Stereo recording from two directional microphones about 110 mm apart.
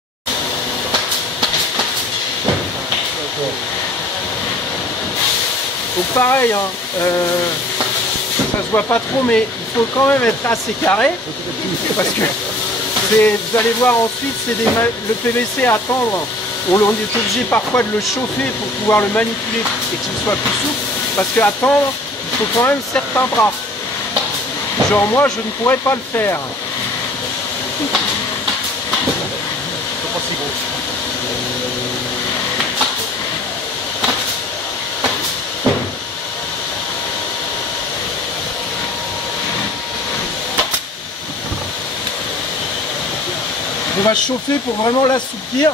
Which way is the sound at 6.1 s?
25° left (ahead or behind).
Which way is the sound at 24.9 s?
20° left (ahead or behind).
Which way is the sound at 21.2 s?
20° left (ahead or behind).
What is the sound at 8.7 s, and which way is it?
Speech, 20° left (ahead or behind).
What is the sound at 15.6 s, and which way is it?
Speech, 25° left (ahead or behind).